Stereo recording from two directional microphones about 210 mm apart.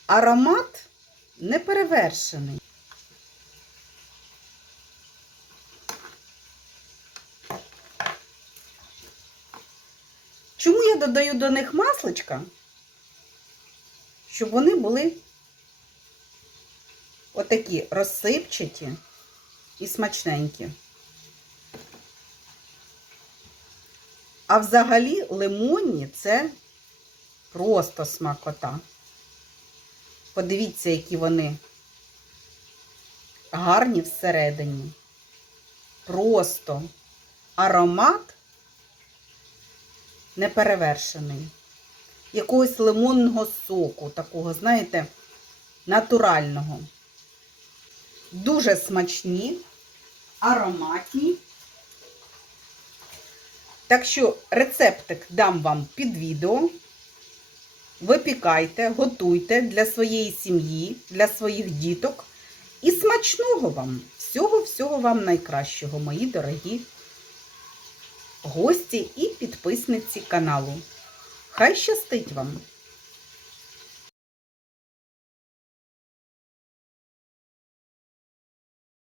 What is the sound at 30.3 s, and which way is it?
Speech, 15° right (ahead or behind).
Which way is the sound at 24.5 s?
15° right (ahead or behind).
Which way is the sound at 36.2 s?
15° right (ahead or behind).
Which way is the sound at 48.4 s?
20° right (ahead or behind).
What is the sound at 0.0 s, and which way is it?
Speech, 15° right (ahead or behind).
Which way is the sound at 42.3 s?
15° right (ahead or behind).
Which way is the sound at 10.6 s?
15° right (ahead or behind).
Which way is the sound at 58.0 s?
5° right (ahead or behind).